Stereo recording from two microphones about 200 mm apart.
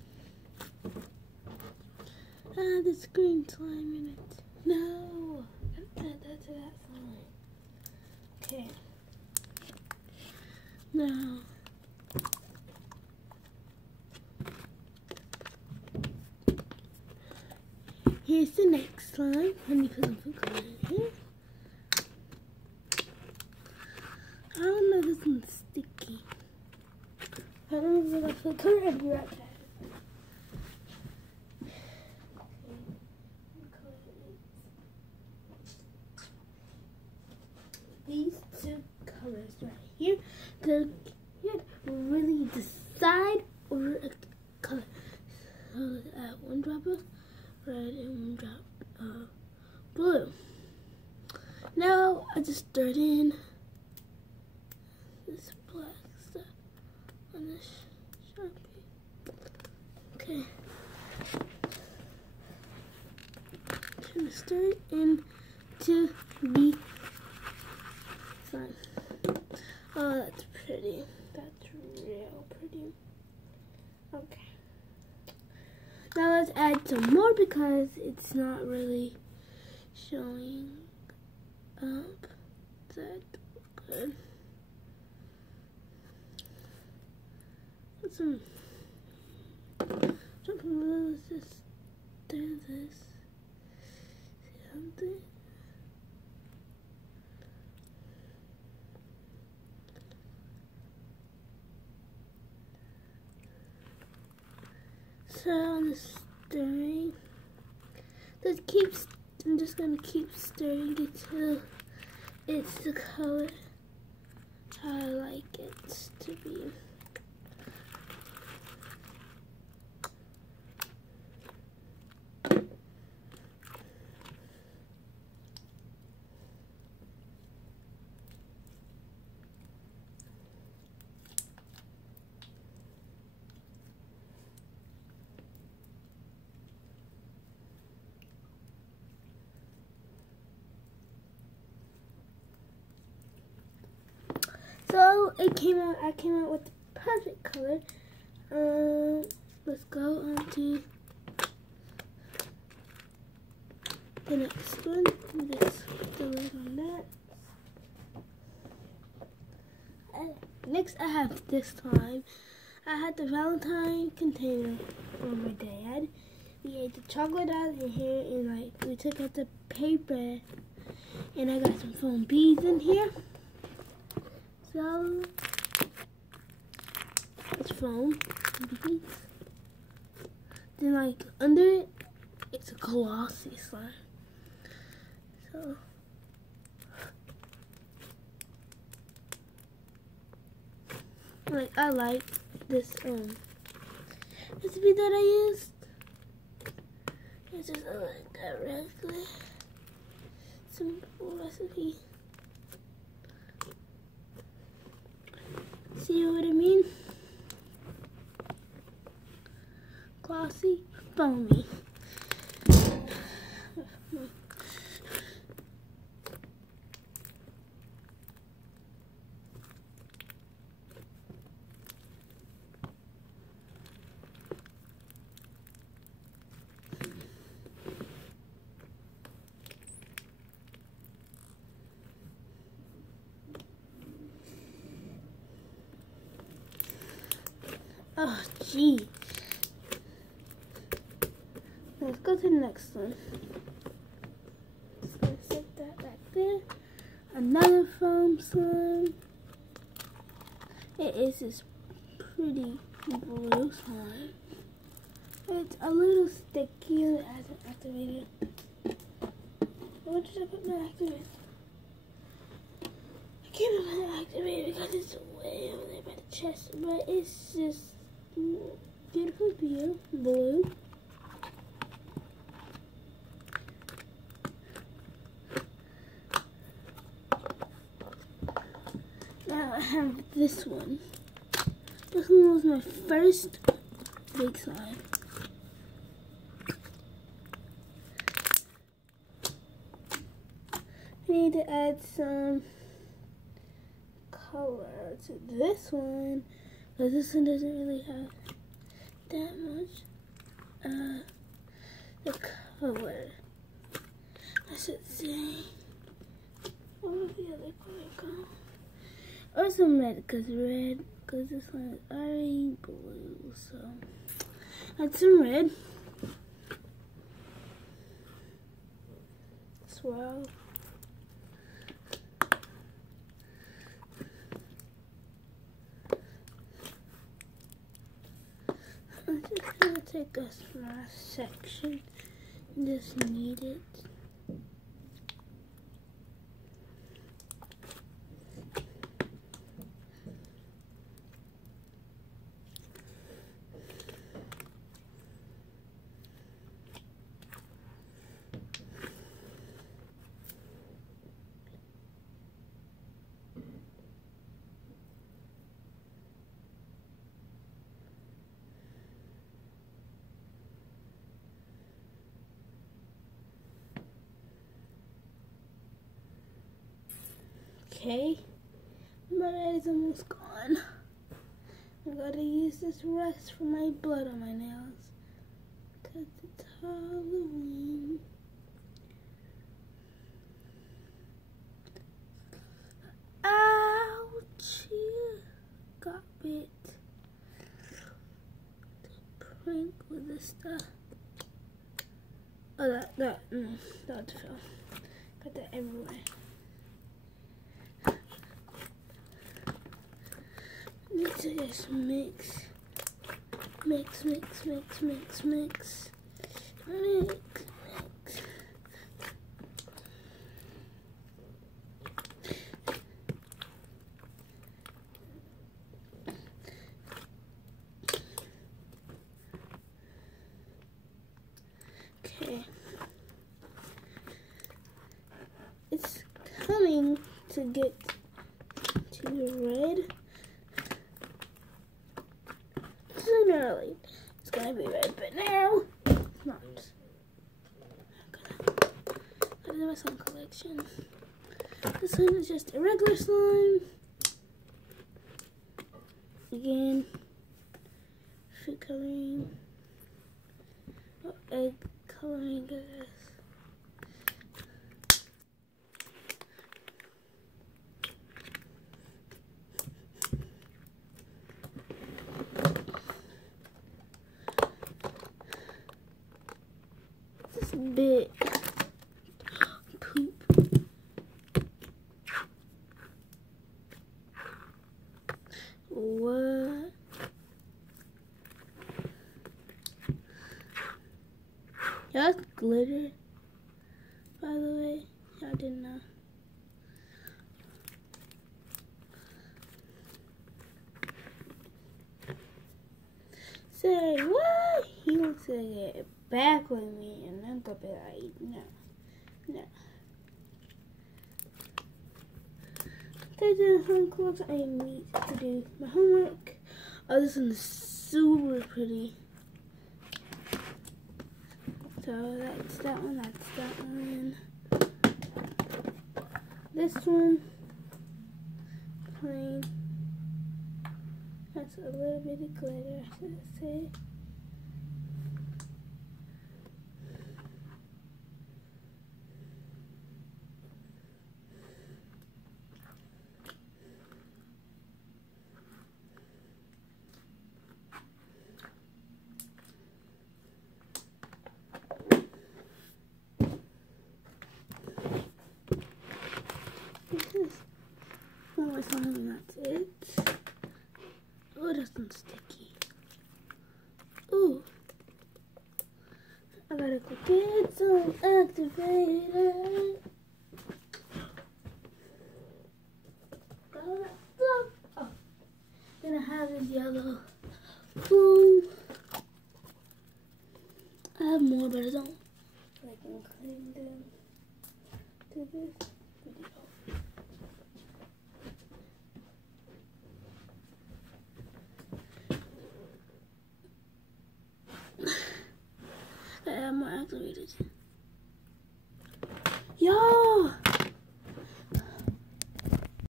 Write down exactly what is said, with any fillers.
Ah, there's green slime in it. No! Gotta add that to that slime. Okay. Now. Here's the next slime. Let me put some color in here. I don't know, this one's sticky. I don't know if I put color. I'll be right back. These two colors right here, to really decide or a color. So let's add one drop of red and one drop of blue. Now I just stirred in this black stuff on this Sharpie. Okay. I'm gonna stir it into the slime. Oh, that's pretty. That's real pretty. Okay. Now let's add some more because it's not really showing up that good. Put some. Let's just do this. See something? So on the stirring, just keep. I'm just gonna keep stirring it till it's the color how I like it to be. So it came out, I came out with the perfect color. Um, let's go on to the next one, let's put the lid on that. Next I have this time, I had the Valentine container from my dad. We ate the chocolate out of here and like we took out the paper and I got some foam beads in here. So it's foam beads. Then like under it, it's a glossy slime. So like I like this um recipe that I used. It's just uh, like a regular simple recipe. See what I mean? Glossy, foamy. Oh, gee. Let's go to the next one. Just gonna set that back there. Another foam slime. It is this pretty blue slime. It's a little sticky and it hasn't activated. Where did I put my activator? I can't put my activator because it's way over there by the chest, but it's just beautiful blue. blue. Now I have this one. This one was my first big slime. I need to add some color to this one. But this one doesn't really have that much Uh, the color. I should say. What was the other color called? Or some red, because red, because this one is already blue, so add some red. Swirl. I'm just gonna take a small section, just knead it. Okay, my red is almost gone. I gotta use this rest for my blood on my nails. Cause it's Halloween. Ouch! Got bit. The prank with this stuff. Oh, that, that, mm, that fell. Got that everywhere. Need to just mix, mix, mix, mix, mix, mix, mix, mix. Okay, it's coming to get to the red. Early. It's gonna be red, but now it's not. I'm gonna do my slime collection. This one is just a regular slime. Again, food coloring, or egg coloring, I guess. Bit poop. What? That's glitter, by the way. I didn't know. Say what? He wants to get back with me, and I'm gonna be like, no, no. They're doing home clubs. I need to do my homework. Oh, this one is super pretty. So that's that one. That's that one. This one, plain. That's a little bit of glitter, I should say. One more slime and that's it. Oh, that's not sticky. Ooh. I gotta go get some activator. Oh. Then I have this yellow foam. I have more, but I don't like including them to this video. I have more activators. Yo!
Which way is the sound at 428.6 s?
Centre (ahead or behind).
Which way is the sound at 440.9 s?
Centre (ahead or behind).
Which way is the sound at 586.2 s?
Centre (ahead or behind).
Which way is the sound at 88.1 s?
5° right (ahead or behind).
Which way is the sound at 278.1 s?
15° left (ahead or behind).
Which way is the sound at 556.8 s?
10° left (ahead or behind).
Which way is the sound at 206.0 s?
5° right (ahead or behind).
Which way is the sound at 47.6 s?
Centre (ahead or behind).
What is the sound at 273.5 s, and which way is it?
Computer keyboard, centre (ahead or behind).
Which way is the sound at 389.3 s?
Centre (ahead or behind).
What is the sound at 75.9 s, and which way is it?
Speech, 5° right (ahead or behind).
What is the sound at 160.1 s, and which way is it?
A child's voice, 5° right (ahead or behind).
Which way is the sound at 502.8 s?
Centre (ahead or behind).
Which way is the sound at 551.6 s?
Centre (ahead or behind).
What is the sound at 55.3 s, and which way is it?
Whispering, centre (ahead or behind).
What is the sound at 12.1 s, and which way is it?
Biting, 15° left (ahead or behind).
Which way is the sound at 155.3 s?
10° left (ahead or behind).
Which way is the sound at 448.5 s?
Centre (ahead or behind).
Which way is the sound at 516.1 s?
5° right (ahead or behind).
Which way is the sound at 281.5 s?
Centre (ahead or behind).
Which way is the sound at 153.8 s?
Centre (ahead or behind).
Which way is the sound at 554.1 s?
Centre (ahead or behind).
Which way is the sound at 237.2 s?
Centre (ahead or behind).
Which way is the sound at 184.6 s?
Centre (ahead or behind).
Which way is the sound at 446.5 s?
5° right (ahead or behind).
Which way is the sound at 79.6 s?
Centre (ahead or behind).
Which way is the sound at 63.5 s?
Centre (ahead or behind).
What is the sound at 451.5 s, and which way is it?
A child's voice, 5° left (ahead or behind).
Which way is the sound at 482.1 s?
5° right (ahead or behind).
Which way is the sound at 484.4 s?
Centre (ahead or behind).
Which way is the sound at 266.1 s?
5° right (ahead or behind).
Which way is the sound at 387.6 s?
Centre (ahead or behind).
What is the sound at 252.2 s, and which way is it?
Speech, 5° right (ahead or behind).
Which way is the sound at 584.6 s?
5° right (ahead or behind).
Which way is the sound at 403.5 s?
5° left (ahead or behind).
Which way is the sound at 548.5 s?
10° right (ahead or behind).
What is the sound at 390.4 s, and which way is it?
Speech, 5° right (ahead or behind).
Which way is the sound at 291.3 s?
5° left (ahead or behind).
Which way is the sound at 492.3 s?
5° left (ahead or behind).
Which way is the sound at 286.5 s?
Centre (ahead or behind).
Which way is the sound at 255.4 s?
10° right (ahead or behind).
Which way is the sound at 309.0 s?
5° left (ahead or behind).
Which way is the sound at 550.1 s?
20° right (ahead or behind).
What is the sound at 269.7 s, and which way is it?
A woman's voice, centre (ahead or behind).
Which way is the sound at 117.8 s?
Centre (ahead or behind).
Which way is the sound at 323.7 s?
5° right (ahead or behind).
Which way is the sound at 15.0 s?
5° left (ahead or behind).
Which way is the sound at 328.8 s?
Centre (ahead or behind).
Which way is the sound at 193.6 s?
Centre (ahead or behind).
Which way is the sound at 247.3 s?
10° right (ahead or behind).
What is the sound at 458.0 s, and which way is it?
Typing, centre (ahead or behind).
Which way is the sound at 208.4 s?
5° left (ahead or behind).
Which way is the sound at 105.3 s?
Centre (ahead or behind).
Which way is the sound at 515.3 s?
25° right (ahead or behind).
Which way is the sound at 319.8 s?
Centre (ahead or behind).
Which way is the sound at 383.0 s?
10° right (ahead or behind).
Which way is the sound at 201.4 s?
Centre (ahead or behind).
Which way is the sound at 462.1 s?
20° left (ahead or behind).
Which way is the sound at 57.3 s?
Centre (ahead or behind).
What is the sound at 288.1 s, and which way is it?
Crushing, centre (ahead or behind).